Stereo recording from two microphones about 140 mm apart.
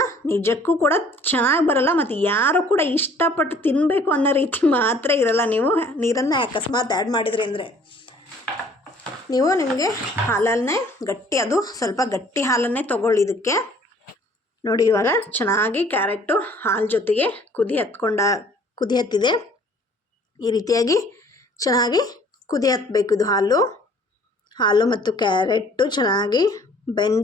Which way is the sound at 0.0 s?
20° left (ahead or behind).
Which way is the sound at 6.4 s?
35° left (ahead or behind).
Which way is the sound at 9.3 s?
20° left (ahead or behind).